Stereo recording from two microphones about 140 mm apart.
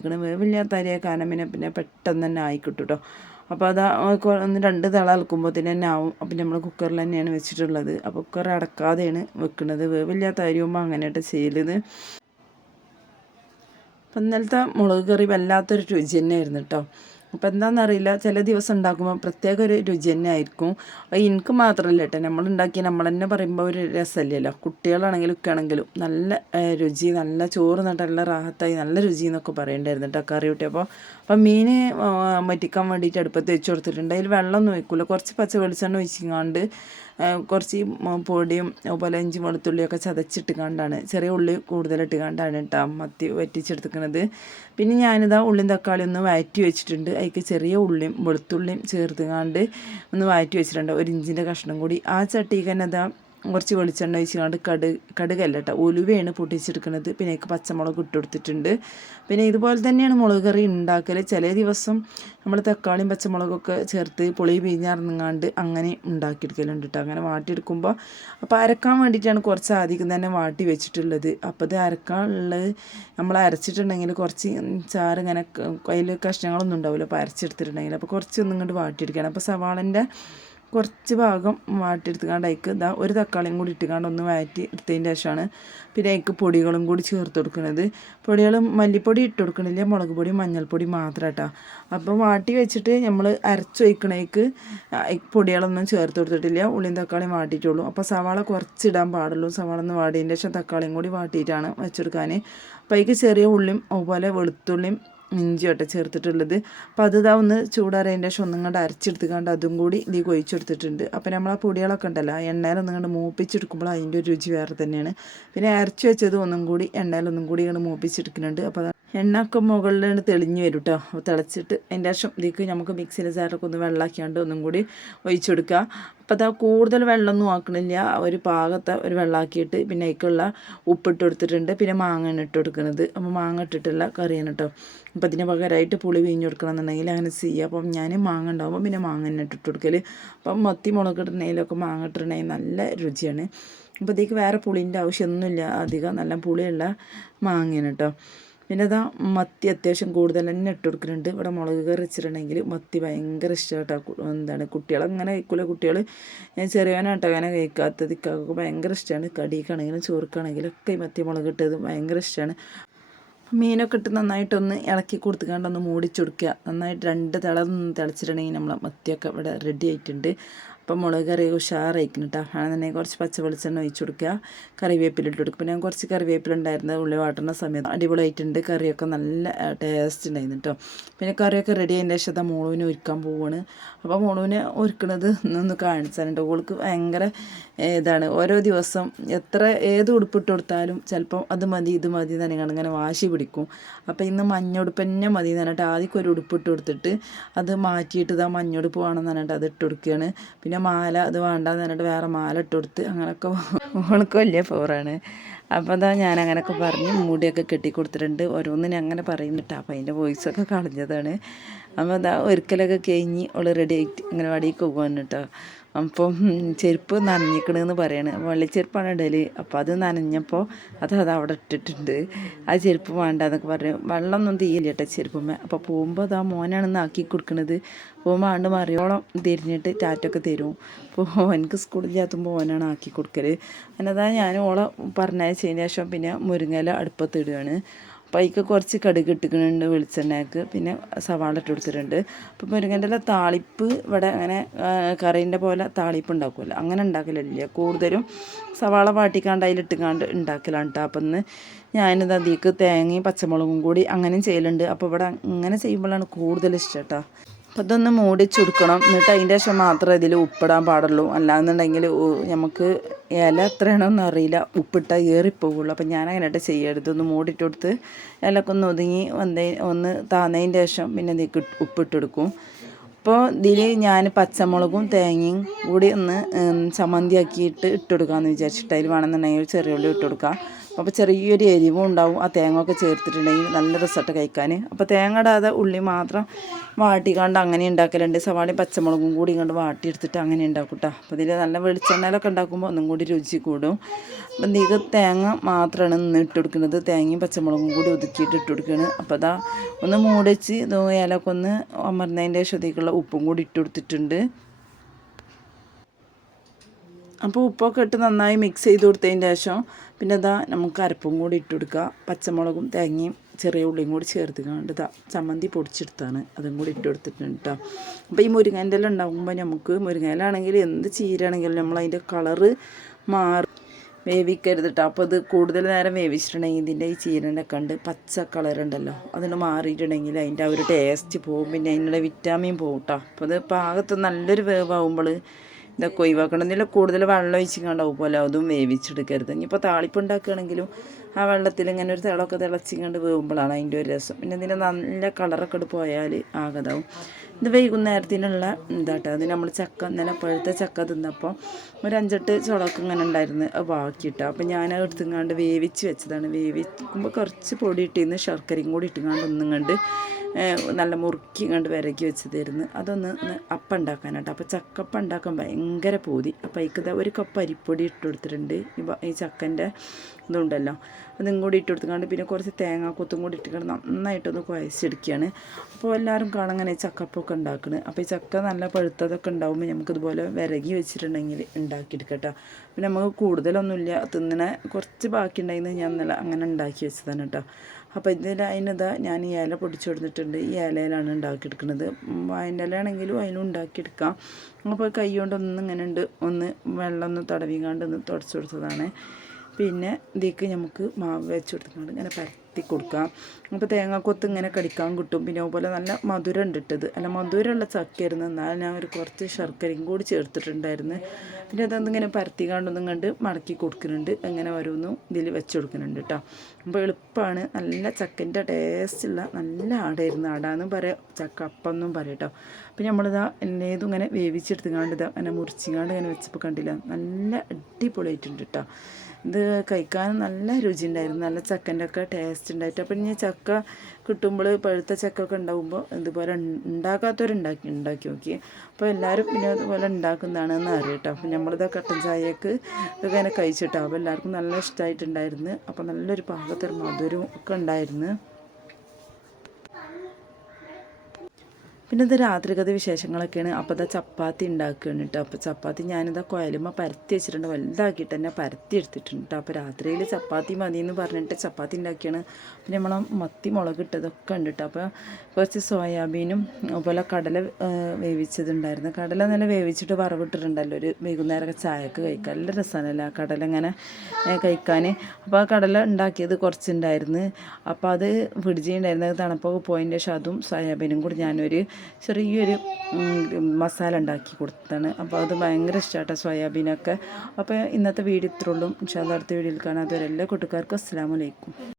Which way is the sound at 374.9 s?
10° right (ahead or behind).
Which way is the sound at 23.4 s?
15° right (ahead or behind).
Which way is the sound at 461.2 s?
25° right (ahead or behind).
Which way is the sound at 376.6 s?
20° right (ahead or behind).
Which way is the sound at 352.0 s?
10° right (ahead or behind).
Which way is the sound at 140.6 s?
20° right (ahead or behind).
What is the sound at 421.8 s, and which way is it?
Speech, 15° right (ahead or behind).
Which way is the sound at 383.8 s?
5° right (ahead or behind).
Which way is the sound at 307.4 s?
25° right (ahead or behind).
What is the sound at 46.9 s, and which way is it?
Speech, 15° right (ahead or behind).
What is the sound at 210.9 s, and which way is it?
Speech, 5° right (ahead or behind).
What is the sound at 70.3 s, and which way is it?
Speech, 25° right (ahead or behind).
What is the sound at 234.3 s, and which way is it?
Speech, 15° right (ahead or behind).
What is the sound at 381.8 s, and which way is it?
Speech, 35° right (ahead or behind).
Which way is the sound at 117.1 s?
15° right (ahead or behind).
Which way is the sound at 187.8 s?
25° right (ahead or behind).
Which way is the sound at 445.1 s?
20° right (ahead or behind).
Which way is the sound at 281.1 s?
25° right (ahead or behind).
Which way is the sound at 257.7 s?
5° right (ahead or behind).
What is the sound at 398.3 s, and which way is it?
Speech, 15° right (ahead or behind).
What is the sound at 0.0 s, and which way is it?
Speech, 15° right (ahead or behind).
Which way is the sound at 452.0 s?
15° right (ahead or behind).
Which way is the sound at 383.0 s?
10° right (ahead or behind).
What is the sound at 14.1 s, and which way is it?
Speech, 20° right (ahead or behind).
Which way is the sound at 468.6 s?
15° right (ahead or behind).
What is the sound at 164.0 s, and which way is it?
Speech, 15° right (ahead or behind).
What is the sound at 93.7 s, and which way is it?
A woman's voice, 15° right (ahead or behind).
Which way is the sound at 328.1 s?
20° right (ahead or behind).